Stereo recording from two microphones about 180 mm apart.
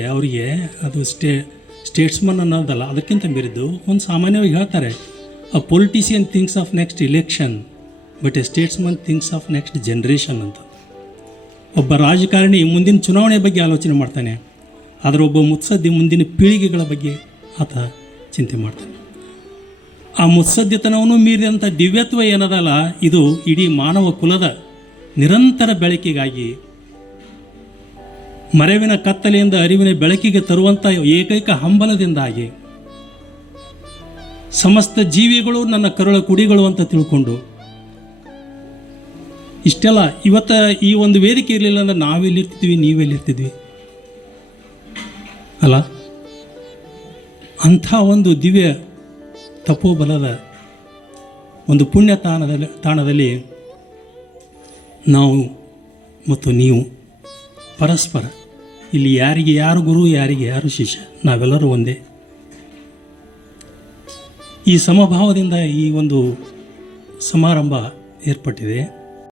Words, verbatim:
ಅವರಿಗೆ ಅದು stay statesman ಅನ್ನೋದಲ್ಲ, ಅದಕ್ಕಿಂತ ಮೀರಿದ್ದು ಒಂದು ಸಾಮಾನ್ಯವಾಗಿ ಹೇಳ್ತಾರೆ, ಅ politician thinks of next election but A statesman thinks of next generation ಅಂತ. ಒಬ್ಬ ರಾಜಕಾರಣಿ ಮುಂದಿನ ಚುನಾವಣೆ ಬಗ್ಗೆ ಆಲೋಚನೆ ಮಾಡ್ತಾನೆ, ಆದರೆ ಒಬ್ಬ ಮುತ್ಸದ್ದಿ ಮುಂದಿನ ಪೀಳಿಗೆಗಳ ಬಗ್ಗೆ ಆತ ಚಿಂತೆ ಮಾಡ್ತಾನೆ. ಆ ಮುತ್ಸದ್ದಿತನವನ್ನು ಮೀರಿದಂಥ ದಿವ್ಯತ್ವ ಏನದಲ್ಲ, ಇದು ಇಡೀ ಮಾನವ ಕುಲದ ನಿರಂತರ ಬೆಳಕಿಗಾಗಿ, ಮರೆವಿನ ಕತ್ತಲೆಯಿಂದ ಅರಿವಿನ ಬೆಳಕಿಗೆ ತರುವಂಥ ಏಕೈಕ ಹಂಬಲದಿಂದಾಗಿ ಸಮಸ್ತ ಜೀವಿಗಳು ನನ್ನ ಕರುಳ ಕುಡಿಗಳು ಅಂತ ತಿಳ್ಕೊಂಡು ಇಷ್ಟೆಲ್ಲ ಇವತ್ತು ಈ ಒಂದು ವೇದಿಕೆ ಇರಲಿಲ್ಲ ಅಂದ್ರೆ ನಾವೆಲ್ಲಿರ್ತಿದ್ವಿ, ನೀವೆಲ್ಲಿರ್ತಿದ್ವಿ ಅಲ್ಲ. ಅಂಥ ಒಂದು ದಿವ್ಯ ತಪೋಬಲದ ಒಂದು ಪುಣ್ಯ ತಾಣದಲ್ಲಿ ತಾಣದಲ್ಲಿ ನಾವು ಮತ್ತು ನೀವು ಪರಸ್ಪರ ಇಲ್ಲಿ ಯಾರಿಗೆ ಯಾರು ಗುರು, ಯಾರಿಗೆ ಯಾರು ಶಿಷ್ಯ, ನಾವೆಲ್ಲರೂ ಒಂದೇ. ಈ ಸಮಭಾವದಿಂದ ಈ ಒಂದು ಸಮಾರಂಭ ಏರ್ಪಟ್ಟಿದೆ.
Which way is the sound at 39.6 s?
75° left (ahead or behind).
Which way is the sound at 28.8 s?
75° left (ahead or behind).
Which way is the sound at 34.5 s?
80° left.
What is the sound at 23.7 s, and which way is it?
A man's voice, 75° left (ahead or behind).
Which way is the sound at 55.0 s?
75° left (ahead or behind).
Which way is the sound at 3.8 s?
85° left.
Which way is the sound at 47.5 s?
75° left (ahead or behind).